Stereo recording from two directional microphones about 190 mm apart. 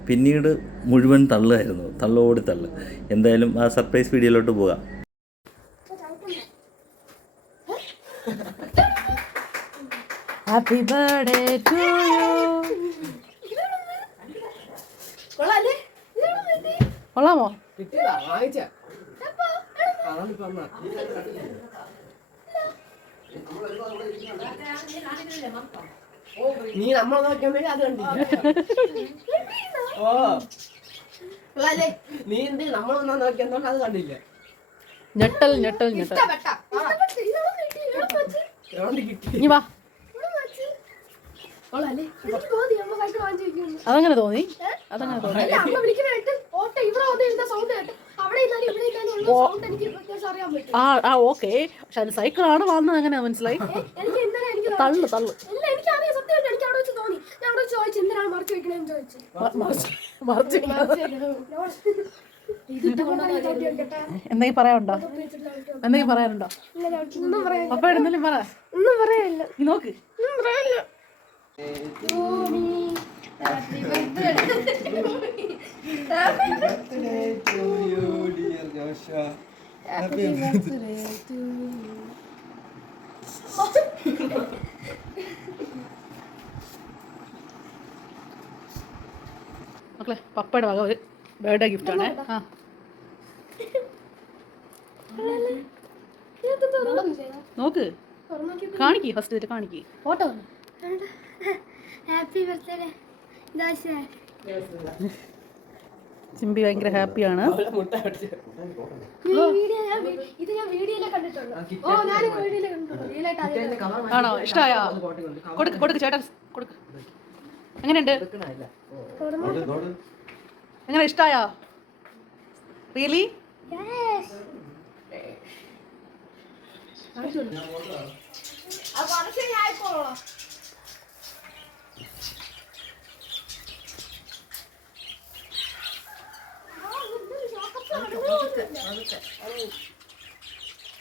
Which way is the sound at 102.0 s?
80° right.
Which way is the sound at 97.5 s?
5° right (ahead or behind).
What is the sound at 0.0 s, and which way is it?
A man's voice, 5° left (ahead or behind).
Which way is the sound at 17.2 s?
5° right (ahead or behind).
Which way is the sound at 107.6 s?
Centre (ahead or behind).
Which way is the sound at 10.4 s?
15° right (ahead or behind).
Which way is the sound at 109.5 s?
35° right (ahead or behind).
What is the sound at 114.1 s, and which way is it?
A woman's voice, 5° left (ahead or behind).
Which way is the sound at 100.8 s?
65° right (ahead or behind).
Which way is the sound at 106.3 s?
10° left (ahead or behind).